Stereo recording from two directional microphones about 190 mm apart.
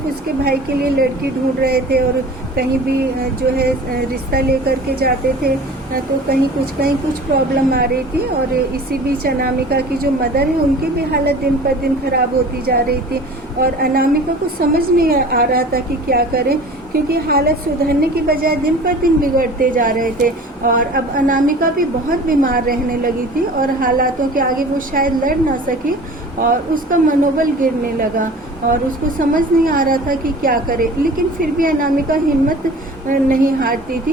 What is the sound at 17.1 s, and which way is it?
A woman's voice, 55° right (ahead or behind).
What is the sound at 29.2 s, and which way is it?
A woman's voice, 45° right (ahead or behind).